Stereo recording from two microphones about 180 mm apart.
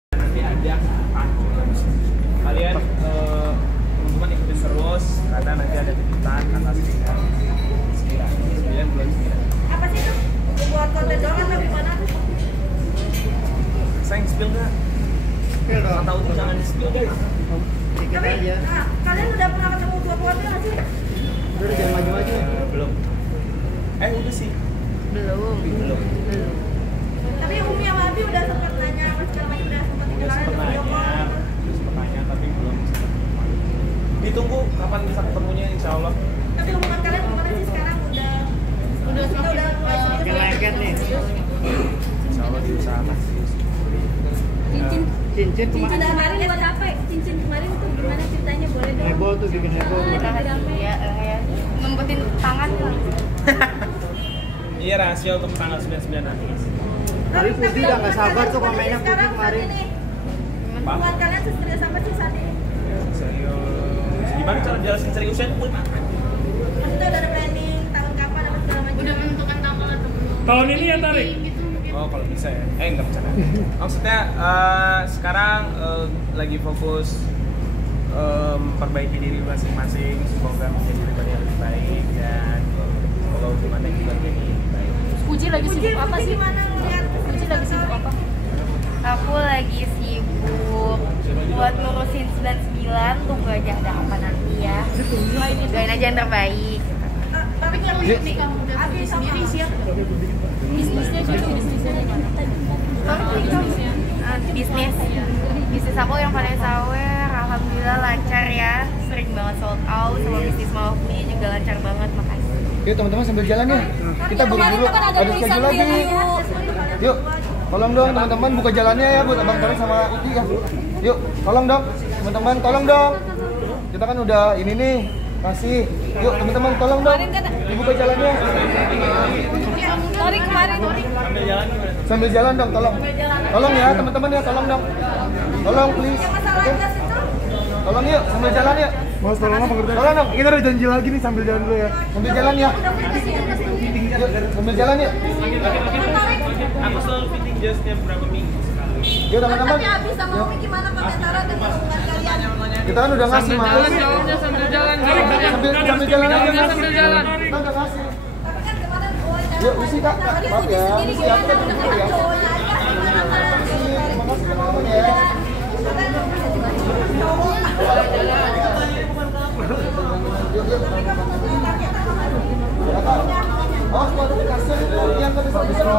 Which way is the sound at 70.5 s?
60° right (ahead or behind).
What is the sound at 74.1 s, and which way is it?
Speech, 15° right (ahead or behind).